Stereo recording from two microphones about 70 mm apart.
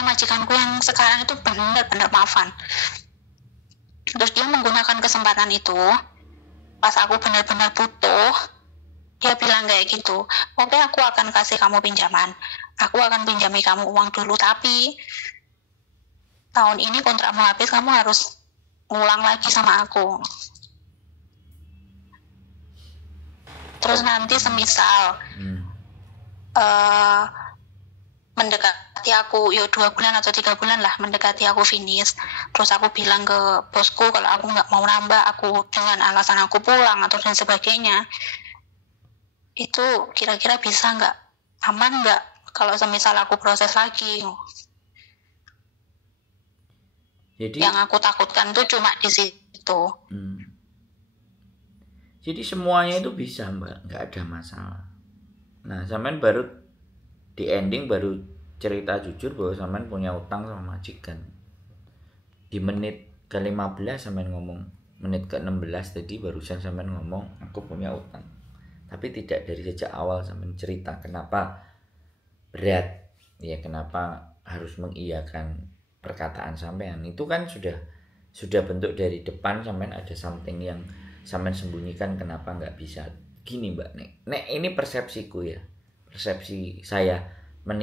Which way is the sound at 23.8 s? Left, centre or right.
Left.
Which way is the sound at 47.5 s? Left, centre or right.
Left.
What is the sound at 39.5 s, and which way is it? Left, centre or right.
Speech, left.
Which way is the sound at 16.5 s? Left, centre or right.
Left.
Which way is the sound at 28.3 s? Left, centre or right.
Left.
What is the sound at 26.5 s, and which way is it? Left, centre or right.
Speech, left.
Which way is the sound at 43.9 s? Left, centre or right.
Left.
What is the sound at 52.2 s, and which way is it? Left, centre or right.
Speech, centre.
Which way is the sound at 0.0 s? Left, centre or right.
Left.